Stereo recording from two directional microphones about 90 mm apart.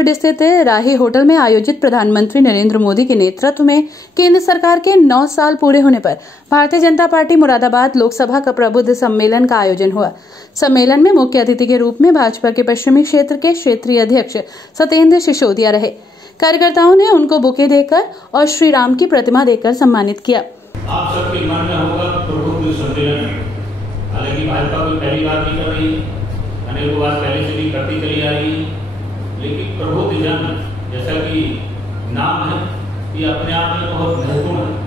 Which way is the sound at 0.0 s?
35° left (ahead or behind).